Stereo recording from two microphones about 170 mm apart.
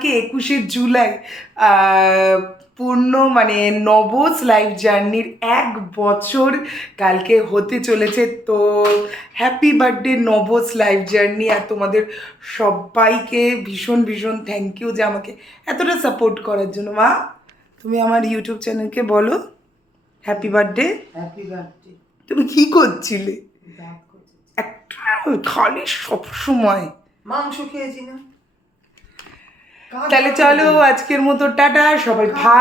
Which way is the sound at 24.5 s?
15° left (ahead or behind).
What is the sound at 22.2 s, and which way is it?
A woman's voice, 10° left (ahead or behind).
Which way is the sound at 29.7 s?
Centre (ahead or behind).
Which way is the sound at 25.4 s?
Centre (ahead or behind).